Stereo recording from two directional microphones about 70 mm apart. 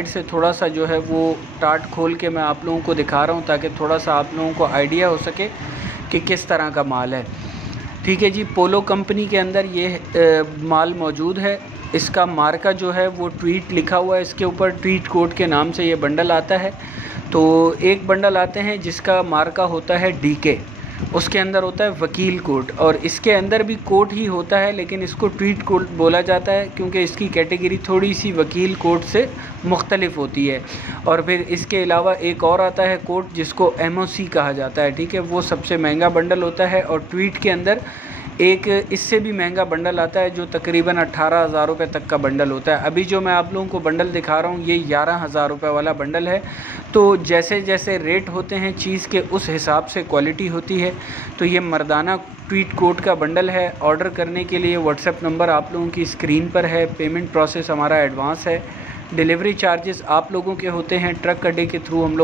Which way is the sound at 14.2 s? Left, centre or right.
Right.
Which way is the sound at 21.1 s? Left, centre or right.
Centre.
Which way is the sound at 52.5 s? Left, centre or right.
Right.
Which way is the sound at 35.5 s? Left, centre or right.
Right.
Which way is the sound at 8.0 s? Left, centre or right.
Right.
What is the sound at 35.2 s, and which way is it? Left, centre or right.
Speech, right.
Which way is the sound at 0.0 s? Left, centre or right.
Right.